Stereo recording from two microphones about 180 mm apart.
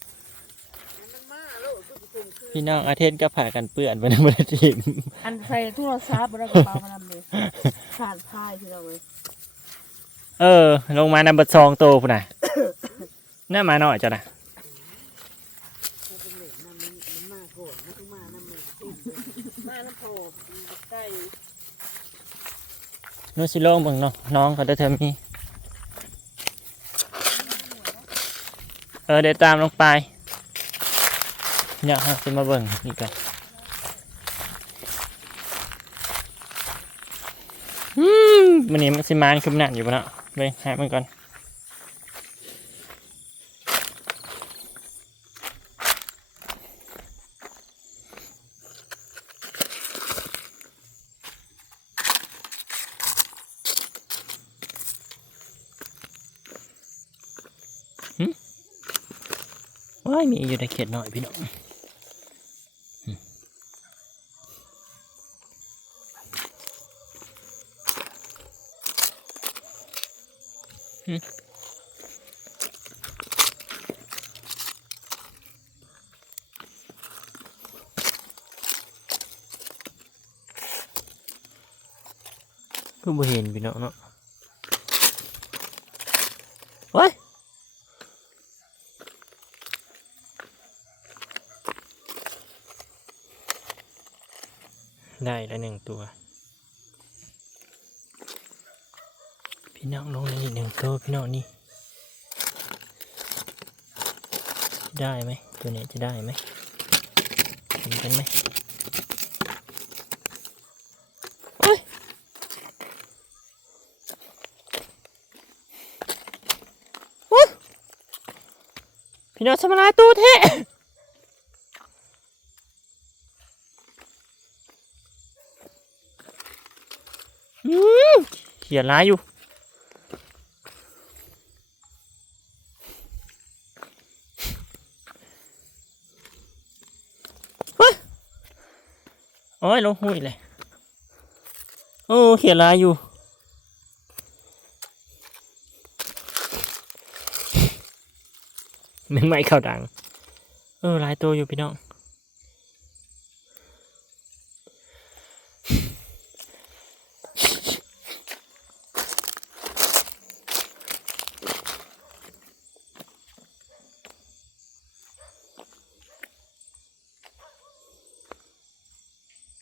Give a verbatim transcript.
พี่น้องอาเทศก็ผ่ากันเปื่อนไปในประเทศอันใส่ทุกซาบแล้วก็เปล่ามาทำเลยขาดพายที่เราเลยเออลงมานำบัดซองโตพุ่นน่ะน่ามาหน่อยจ้ะนะนู้สิโล่งบังเนาะน้องเขาได้เทอมนี้เออเดี๋ยวตามลงไปเนี่ยครับจะมาเบิ่งนี่กันอืมมันนี่มันสิมานขึ้นหนักอยู่ปะเนาะไปหามันก่อนว้ายมีอยู่ในเขตหน่อยพี่น้องก็บ่เห็นพี่น้องเนาะว้ายได้แล้วหนึ่งตัวพี่น้องลงเลยหนึ่งตัวพี่น้องนี่ได้ไหมตัวนี้จะได้ไหมเห็นกันไหมพี่น้องสมาร์ทตัวเท่เขียนร้ายอยู่โอ้ยลงหุ้ยเลยโอ้เขียนร้ายอยู่หนึ่งไม้เข้าดังเออลายตัวอยู่พี่น้อง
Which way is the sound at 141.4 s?
5° left (ahead or behind).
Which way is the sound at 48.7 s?
Centre (ahead or behind).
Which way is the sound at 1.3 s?
90° left.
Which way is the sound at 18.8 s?
5° left (ahead or behind).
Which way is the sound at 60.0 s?
10° left (ahead or behind).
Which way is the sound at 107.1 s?
50° right (ahead or behind).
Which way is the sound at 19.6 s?
70° left (ahead or behind).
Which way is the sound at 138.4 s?
Centre (ahead or behind).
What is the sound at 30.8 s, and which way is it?
Crumpling, 10° right (ahead or behind).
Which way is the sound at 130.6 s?
10° left (ahead or behind).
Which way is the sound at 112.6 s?
40° right (ahead or behind).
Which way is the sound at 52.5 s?
10° left (ahead or behind).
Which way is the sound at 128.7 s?
5° right (ahead or behind).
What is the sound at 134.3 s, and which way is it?
Walk, centre (ahead or behind).